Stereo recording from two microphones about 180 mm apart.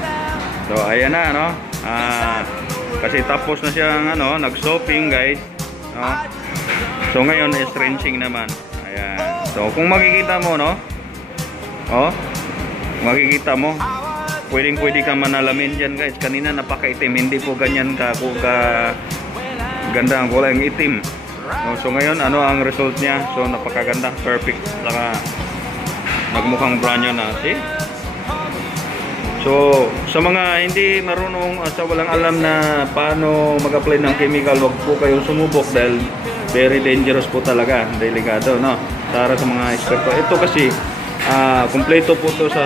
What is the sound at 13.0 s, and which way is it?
Speech, 15° right (ahead or behind).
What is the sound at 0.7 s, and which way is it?
Speech, 10° right (ahead or behind).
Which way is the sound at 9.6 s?
15° right (ahead or behind).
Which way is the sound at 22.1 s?
20° right (ahead or behind).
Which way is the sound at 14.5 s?
15° right (ahead or behind).